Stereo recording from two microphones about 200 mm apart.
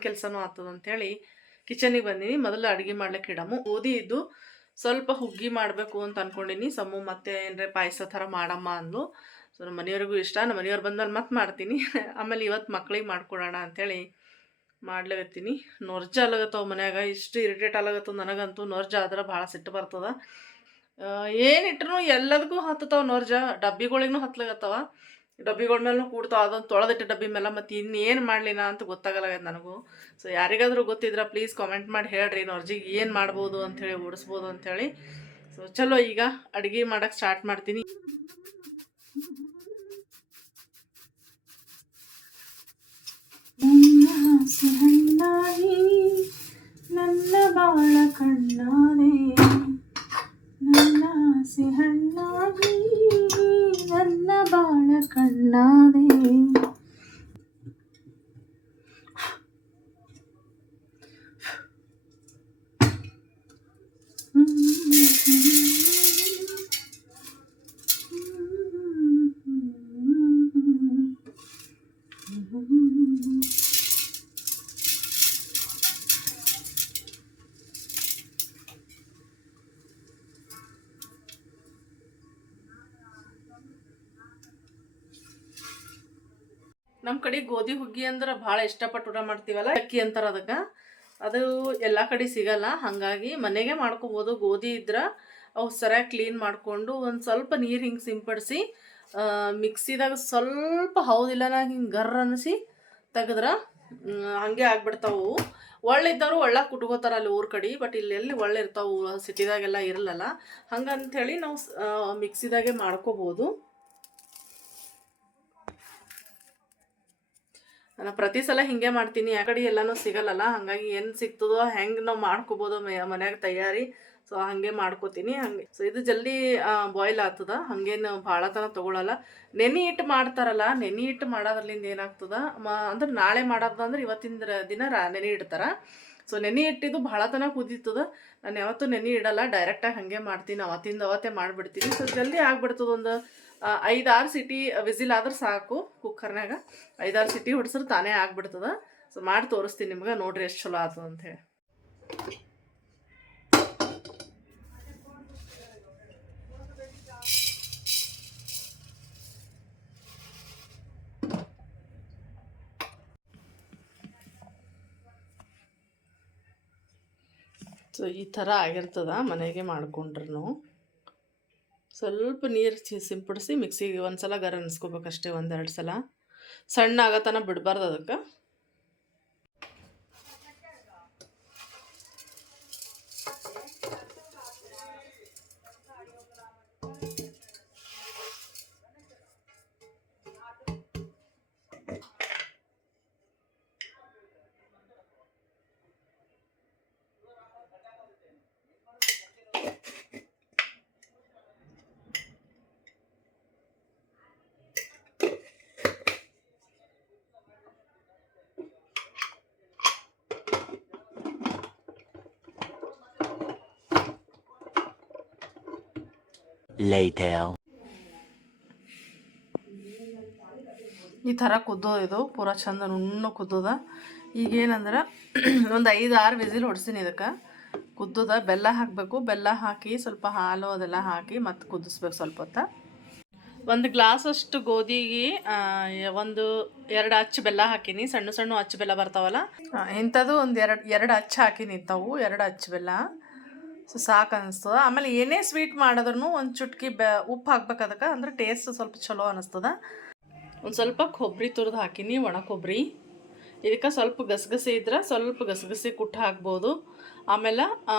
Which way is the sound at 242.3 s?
50° left (ahead or behind).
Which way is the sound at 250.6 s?
5° right (ahead or behind).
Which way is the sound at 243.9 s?
Centre (ahead or behind).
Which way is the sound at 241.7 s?
5° right (ahead or behind).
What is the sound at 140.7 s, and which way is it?
Speech, 10° right (ahead or behind).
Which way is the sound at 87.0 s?
5° right (ahead or behind).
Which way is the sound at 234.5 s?
10° right (ahead or behind).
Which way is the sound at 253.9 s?
5° right (ahead or behind).